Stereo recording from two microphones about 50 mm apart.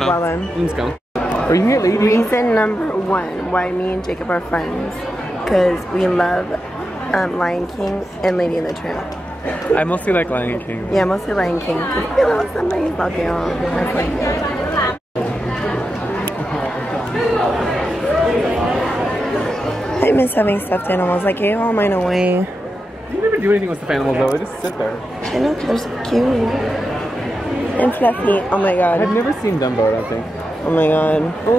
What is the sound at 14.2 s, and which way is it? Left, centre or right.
Chatter, left.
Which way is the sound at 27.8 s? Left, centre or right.
Left.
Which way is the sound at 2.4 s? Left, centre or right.
Left.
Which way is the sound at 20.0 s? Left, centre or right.
Left.